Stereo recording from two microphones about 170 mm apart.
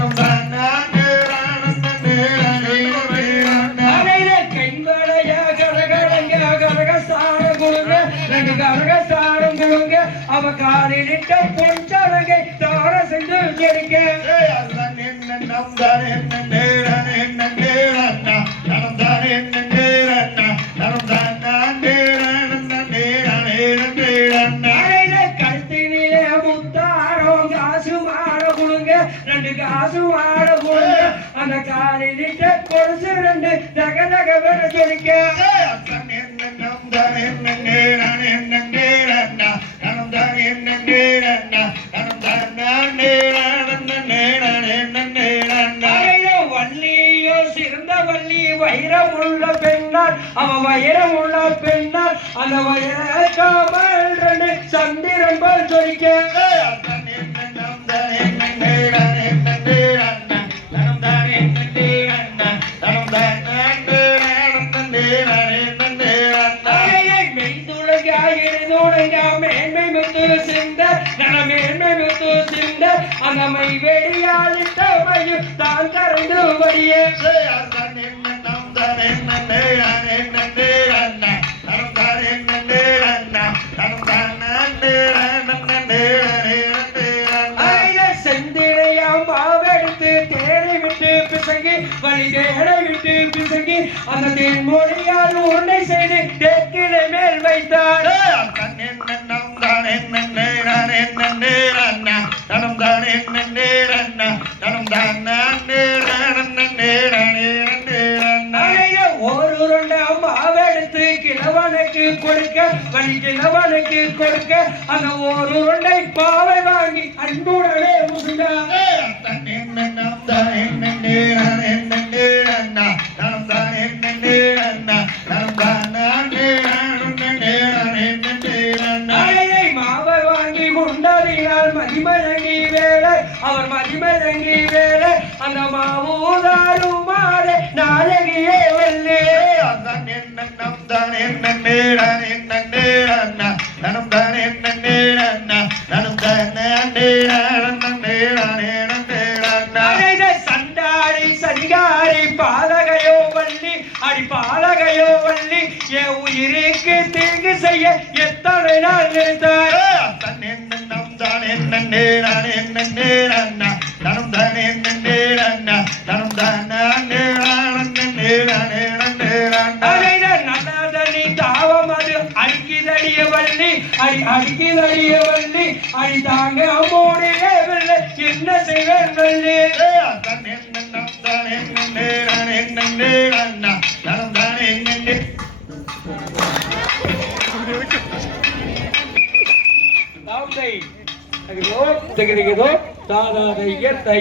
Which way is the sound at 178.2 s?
5° left (ahead or behind).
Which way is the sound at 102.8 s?
5° left (ahead or behind).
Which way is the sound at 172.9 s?
5° left (ahead or behind).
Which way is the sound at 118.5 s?
35° left (ahead or behind).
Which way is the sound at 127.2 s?
35° left (ahead or behind).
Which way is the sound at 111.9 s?
15° left (ahead or behind).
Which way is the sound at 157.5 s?
Centre (ahead or behind).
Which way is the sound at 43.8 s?
40° right (ahead or behind).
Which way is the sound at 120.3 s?
30° left (ahead or behind).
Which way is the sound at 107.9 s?
15° left (ahead or behind).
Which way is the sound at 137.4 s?
5° left (ahead or behind).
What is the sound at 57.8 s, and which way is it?
Music, 20° left (ahead or behind).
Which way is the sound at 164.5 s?
Centre (ahead or behind).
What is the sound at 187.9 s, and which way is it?
Music, 10° left (ahead or behind).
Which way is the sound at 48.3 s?
20° right (ahead or behind).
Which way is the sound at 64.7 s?
25° left (ahead or behind).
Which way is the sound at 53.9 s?
25° left (ahead or behind).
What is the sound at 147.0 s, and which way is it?
Music, centre (ahead or behind).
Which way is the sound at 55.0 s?
25° left (ahead or behind).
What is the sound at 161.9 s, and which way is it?
Music, centre (ahead or behind).